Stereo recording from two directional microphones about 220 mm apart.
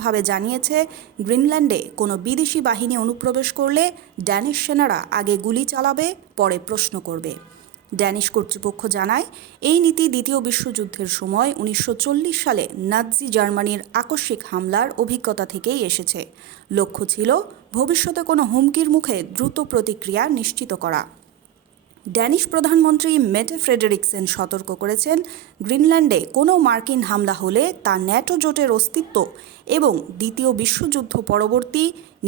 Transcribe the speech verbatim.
ভাবে জানিয়েছে গ্রিনল্যান্ডে কোনো বিদেশি বাহিনী অনুপ্রবেশ করলে ড্যানিশ সেনারা আগে গুলি চালাবে, পরে প্রশ্ন করবে। ড্যানিশ কর্তৃপক্ষ জানায়, এই নীতি দ্বিতীয় বিশ্বযুদ্ধের সময় উনিশশো চল্লিশ সালে নাৎজি জার্মানির আকস্মিক হামলার অভিজ্ঞতা থেকেই এসেছে। লক্ষ্য ছিল ভবিষ্যতে কোনো হুমকির মুখে দ্রুত প্রতিক্রিয়া নিশ্চিত করা। ড্যানিশ প্রধানমন্ত্রী মেটে ফ্রেডেরিকসেন সতর্ক করেছেন, গ্রিনল্যান্ডে কোনো মার্কিন হামলা হলে তা ন্যাটো জোটের অস্তিত্ব এবং দ্বিতীয় বিশ্বযুদ্ধ পরবর্তী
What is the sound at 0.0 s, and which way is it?
A woman's voice, 45° right (ahead or behind).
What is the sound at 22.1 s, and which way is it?
A woman's voice, 45° right (ahead or behind).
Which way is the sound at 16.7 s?
45° right (ahead or behind).